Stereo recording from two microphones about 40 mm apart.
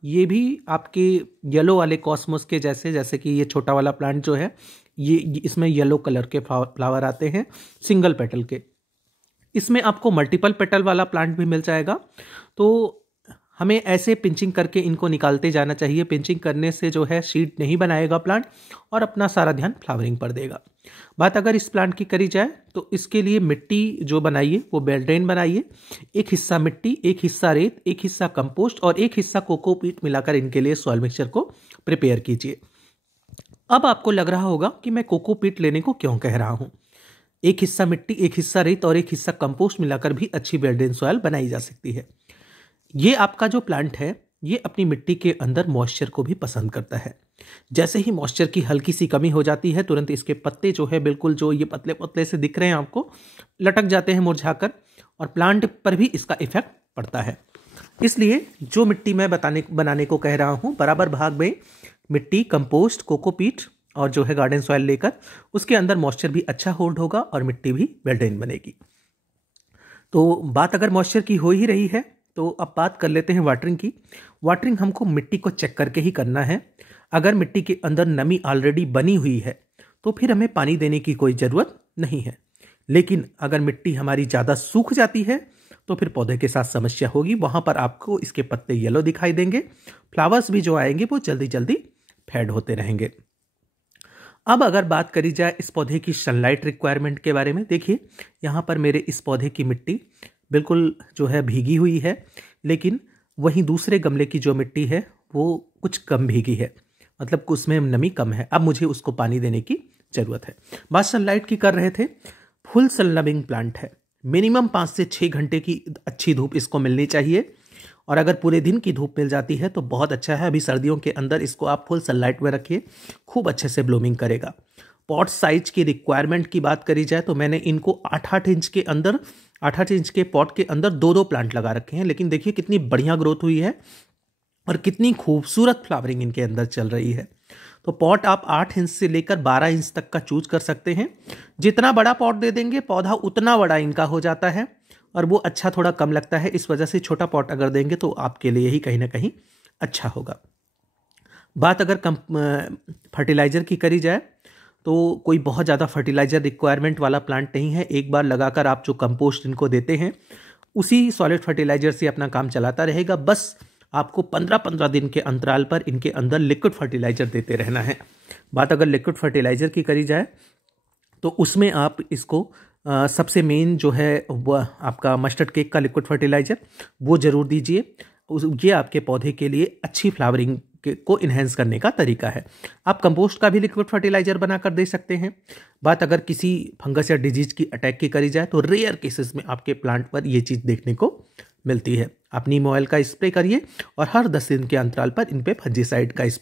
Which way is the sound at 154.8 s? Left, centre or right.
Centre.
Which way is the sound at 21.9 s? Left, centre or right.
Right.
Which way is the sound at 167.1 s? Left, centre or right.
Right.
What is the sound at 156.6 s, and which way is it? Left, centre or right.
A man's voice, centre.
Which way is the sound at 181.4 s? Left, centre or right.
Right.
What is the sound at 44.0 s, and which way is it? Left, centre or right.
Speech, right.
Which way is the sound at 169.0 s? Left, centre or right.
Right.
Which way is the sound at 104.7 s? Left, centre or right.
Right.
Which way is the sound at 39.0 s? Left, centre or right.
Right.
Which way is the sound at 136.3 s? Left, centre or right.
Right.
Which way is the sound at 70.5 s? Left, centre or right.
Right.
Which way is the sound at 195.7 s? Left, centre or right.
Right.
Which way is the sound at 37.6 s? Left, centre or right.
Right.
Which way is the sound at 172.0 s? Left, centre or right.
Right.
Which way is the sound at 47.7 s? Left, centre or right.
Right.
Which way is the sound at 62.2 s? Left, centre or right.
Right.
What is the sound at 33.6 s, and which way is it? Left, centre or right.
Speech, right.